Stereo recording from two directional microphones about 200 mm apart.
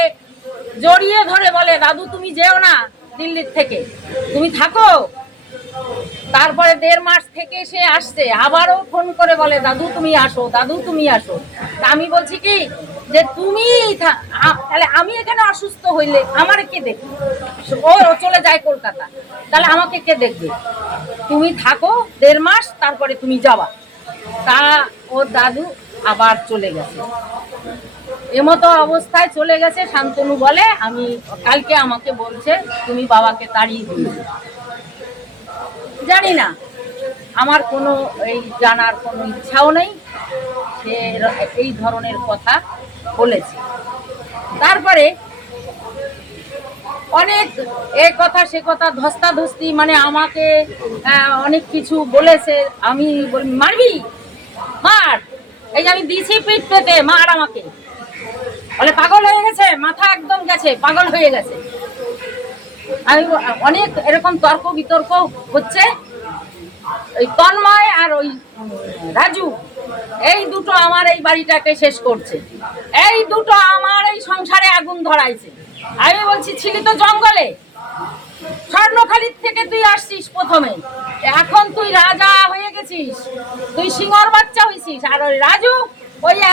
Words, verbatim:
জড়িয়ে ধরে বলে, দাদু তুমি যেও না দিল্লির থেকে, তুমি থাকো। তারপরে দেড় মাস থেকে সে আসছে, আবারও ফোন করে বলে দাদু তুমি আসো, দাদু তুমি আসো। আমি বলছি কি যে তুমি তাহলে আমি এখানে অসুস্থ হইলে আমার কে দেখবে? ও চলে যায় কলকাতা, তাহলে আমাকে কে দেখবে? তুমি থাকো দেড় মাস, তারপরে তুমি যাবা। তা ওর দাদু আবার চলে গেছে, এমতো অবস্থায় চলে গেছে। শান্তনু বলে আমি কালকে আমাকে বলছে তুমি বাবাকে তাড়িয়ে দিয়েছো। জানি না, আমার কোনো এই জানার কোনো ইচ্ছাও নেই সে এই ধরনের কথা বলেছে। তারপরে অনেক এ কথা সে কথা ধস্তাধস্তি, মানে আমাকে অনেক কিছু বলেছে। আমি বলি মারবি মার, এই যে আমি দিছি পিঠ পেতে, মার আমাকে। বলে পাগল হয়ে গেছে, মাথা একদম গেছে, পাগল হয়ে গেছে। আমি অনেক এরকম তর্ক বিতর্ক হচ্ছে। ওই তন্ময় আর ওই রাজু, এই দুটো আমার এই বাড়িটাকে শেষ করছে, এই দুটো আমার এই সংসারে আগুন ধরাইছে। আমি বলছি ছিলি তো জঙ্গলে, স্বর্ণখালির থেকে তুই আসছিস প্রথমে, এখন তুই রাজা হয়ে গেছিস, তুই সিংহর বাচ্চা হয়েছিস। আর ওই রাজু ওই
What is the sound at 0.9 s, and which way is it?
A woman's voice, 25° left (ahead or behind).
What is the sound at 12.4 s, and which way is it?
A woman's voice, 35° left (ahead or behind).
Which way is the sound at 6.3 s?
30° left (ahead or behind).